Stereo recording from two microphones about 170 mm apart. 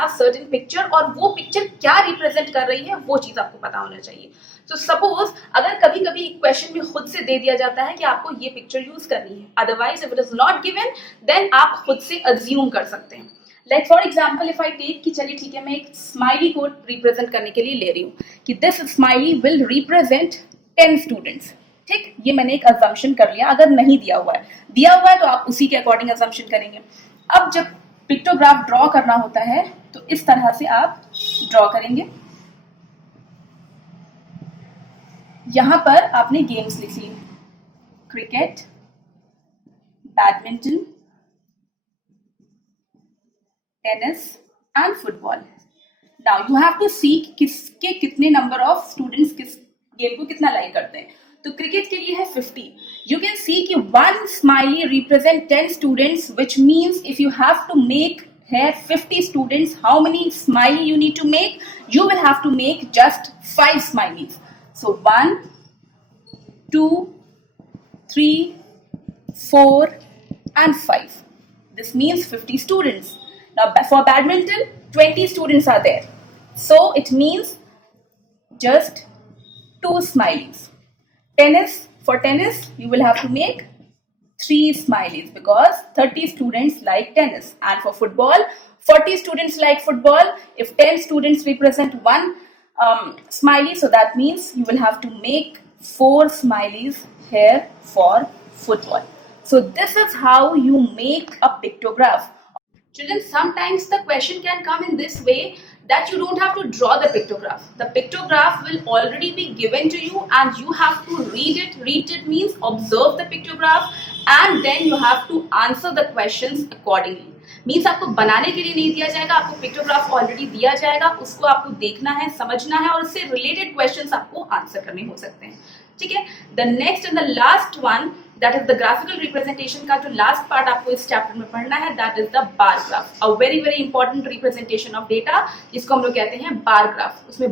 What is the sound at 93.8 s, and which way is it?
Speech, 35° right (ahead or behind).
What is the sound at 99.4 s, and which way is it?
A woman's voice, 45° right (ahead or behind).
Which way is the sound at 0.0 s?
10° right (ahead or behind).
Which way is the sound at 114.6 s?
5° right (ahead or behind).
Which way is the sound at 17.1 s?
35° right (ahead or behind).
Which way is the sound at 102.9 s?
Centre (ahead or behind).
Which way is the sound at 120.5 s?
5° right (ahead or behind).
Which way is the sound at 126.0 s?
5° right (ahead or behind).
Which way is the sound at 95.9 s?
40° right (ahead or behind).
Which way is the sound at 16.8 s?
20° right (ahead or behind).